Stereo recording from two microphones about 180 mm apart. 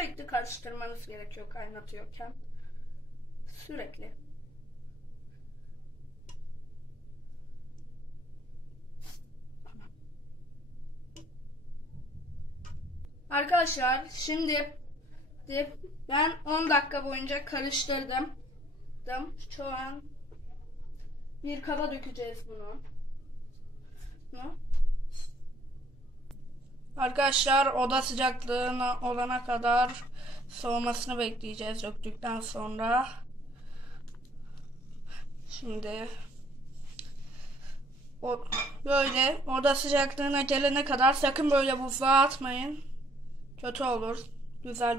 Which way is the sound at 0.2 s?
15° left (ahead or behind).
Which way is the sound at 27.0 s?
5° right (ahead or behind).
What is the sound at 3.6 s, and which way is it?
A woman's voice, 15° left (ahead or behind).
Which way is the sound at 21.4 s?
15° left (ahead or behind).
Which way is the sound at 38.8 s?
10° right (ahead or behind).